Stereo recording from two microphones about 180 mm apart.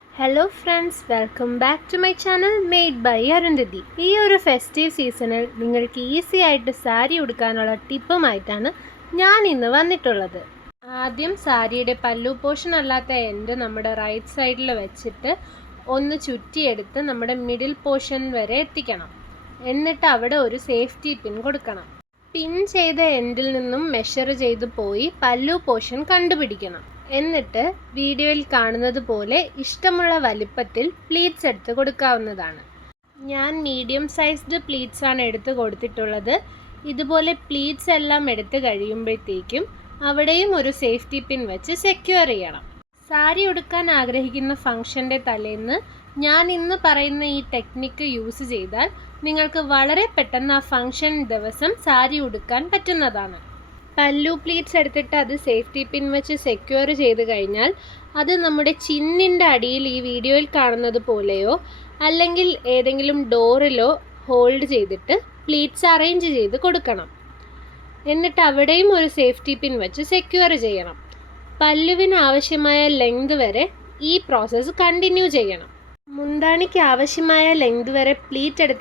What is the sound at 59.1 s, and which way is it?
A woman's voice, 25° left (ahead or behind).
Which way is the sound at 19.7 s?
20° left (ahead or behind).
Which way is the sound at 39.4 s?
30° left (ahead or behind).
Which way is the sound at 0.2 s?
15° left (ahead or behind).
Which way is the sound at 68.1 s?
30° left (ahead or behind).